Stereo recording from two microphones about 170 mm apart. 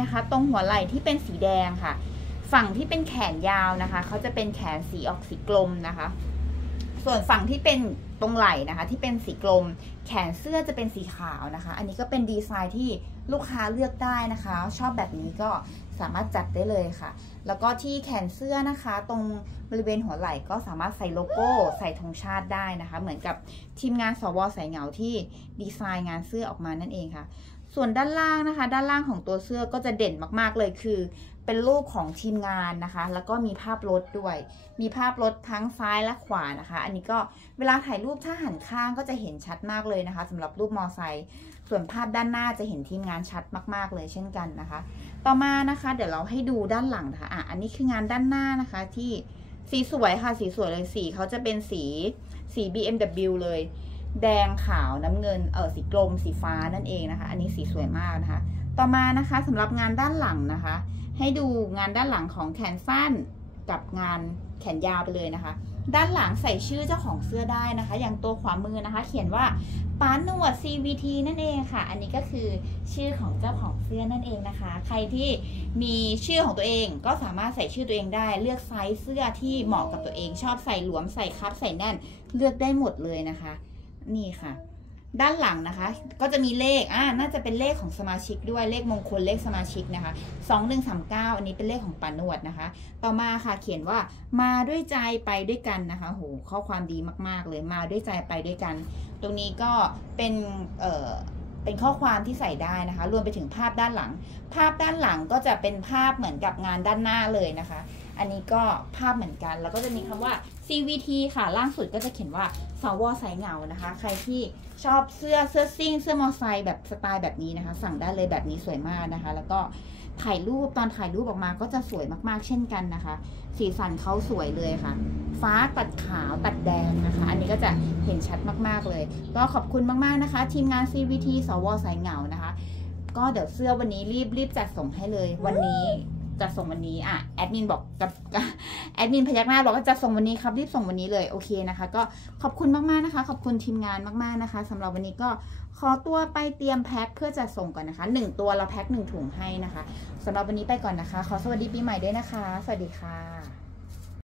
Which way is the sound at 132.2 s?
25° left (ahead or behind).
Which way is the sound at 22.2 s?
10° left (ahead or behind).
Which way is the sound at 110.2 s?
35° left (ahead or behind).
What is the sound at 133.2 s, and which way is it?
A woman's voice, 25° left (ahead or behind).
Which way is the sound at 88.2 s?
40° left (ahead or behind).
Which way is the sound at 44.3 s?
10° left (ahead or behind).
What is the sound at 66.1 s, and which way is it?
A woman's voice, 30° left (ahead or behind).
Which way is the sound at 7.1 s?
15° left (ahead or behind).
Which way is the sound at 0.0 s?
5° left (ahead or behind).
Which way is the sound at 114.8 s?
40° left (ahead or behind).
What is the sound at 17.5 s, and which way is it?
A woman's voice, 30° left (ahead or behind).